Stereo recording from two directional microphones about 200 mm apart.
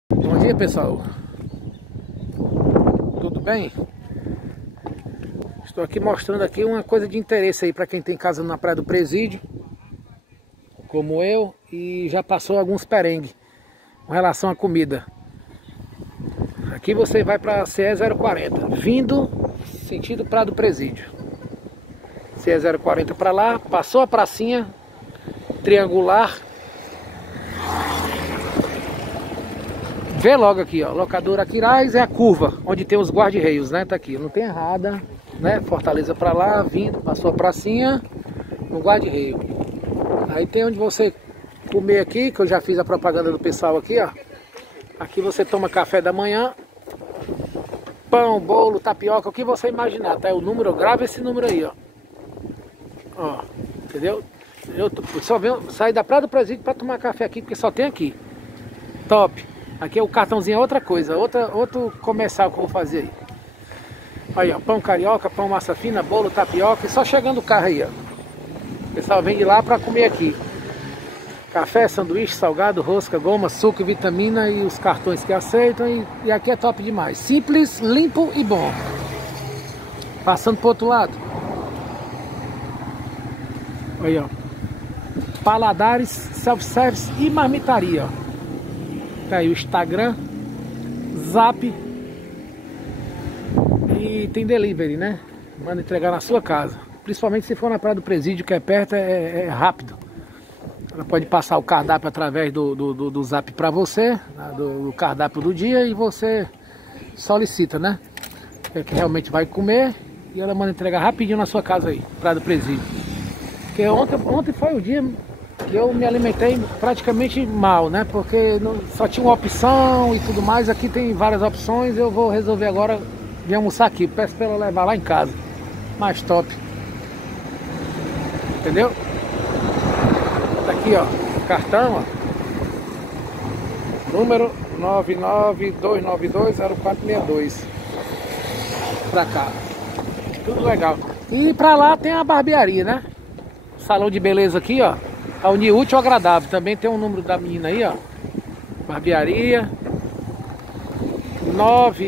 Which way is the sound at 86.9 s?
15° right (ahead or behind).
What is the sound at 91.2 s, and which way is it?
Speech, 10° right (ahead or behind).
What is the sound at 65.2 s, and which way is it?
Speech, 10° right (ahead or behind).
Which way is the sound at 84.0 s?
10° right (ahead or behind).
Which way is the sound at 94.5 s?
5° left (ahead or behind).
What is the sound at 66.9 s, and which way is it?
Speech, 30° right (ahead or behind).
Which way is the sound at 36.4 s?
20° right (ahead or behind).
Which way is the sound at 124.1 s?
10° left (ahead or behind).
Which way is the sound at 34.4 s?
20° left (ahead or behind).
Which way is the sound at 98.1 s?
5° right (ahead or behind).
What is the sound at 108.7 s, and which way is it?
Speech, 15° right (ahead or behind).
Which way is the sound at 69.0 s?
10° right (ahead or behind).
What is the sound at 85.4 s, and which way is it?
Speech, 10° right (ahead or behind).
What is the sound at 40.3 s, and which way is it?
Speech, 25° right (ahead or behind).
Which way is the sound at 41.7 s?
10° right (ahead or behind).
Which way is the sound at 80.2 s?
15° right (ahead or behind).